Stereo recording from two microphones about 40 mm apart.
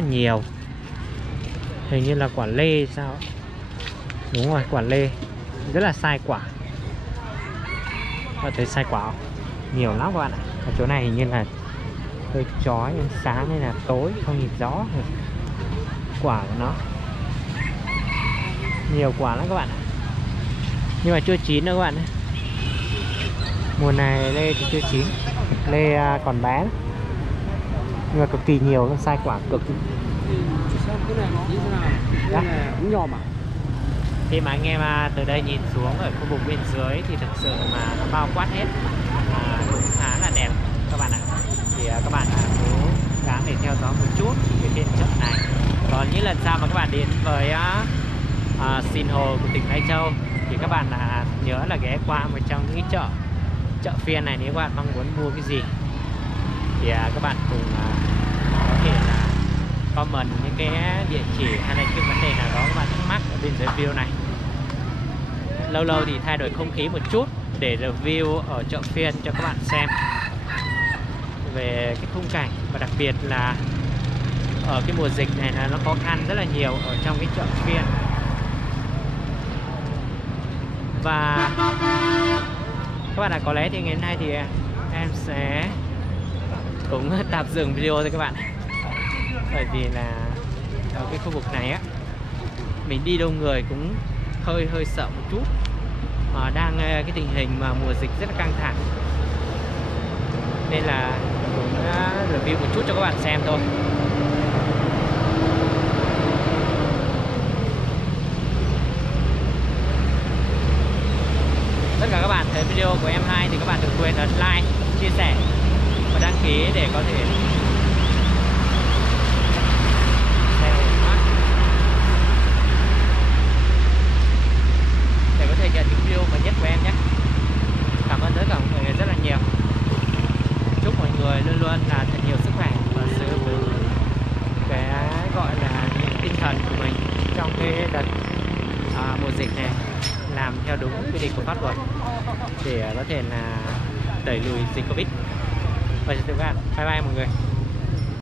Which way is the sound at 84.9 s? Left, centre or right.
Centre.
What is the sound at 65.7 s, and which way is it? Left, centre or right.
Speech, centre.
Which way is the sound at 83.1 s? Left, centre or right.
Centre.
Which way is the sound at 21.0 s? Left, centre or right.
Centre.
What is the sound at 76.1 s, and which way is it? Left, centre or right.
Speech, centre.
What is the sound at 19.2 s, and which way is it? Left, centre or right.
Speech, centre.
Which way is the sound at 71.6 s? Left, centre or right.
Centre.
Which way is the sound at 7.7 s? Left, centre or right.
Centre.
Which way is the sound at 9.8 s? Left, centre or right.
Centre.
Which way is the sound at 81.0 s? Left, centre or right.
Centre.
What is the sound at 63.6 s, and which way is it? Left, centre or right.
Vehicle, left.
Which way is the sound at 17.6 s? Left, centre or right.
Left.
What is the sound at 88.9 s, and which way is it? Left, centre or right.
Fowl, centre.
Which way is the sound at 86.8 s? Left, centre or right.
Left.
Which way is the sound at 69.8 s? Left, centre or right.
Centre.